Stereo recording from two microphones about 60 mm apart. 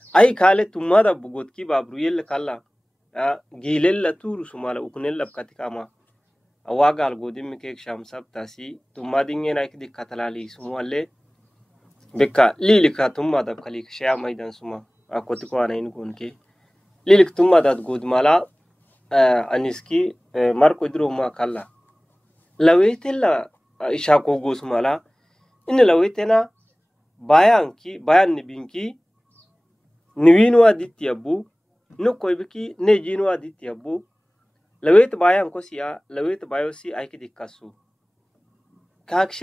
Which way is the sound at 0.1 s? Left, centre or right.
Centre.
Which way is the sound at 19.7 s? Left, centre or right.
Centre.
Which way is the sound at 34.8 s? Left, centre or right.
Centre.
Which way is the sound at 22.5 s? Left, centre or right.
Centre.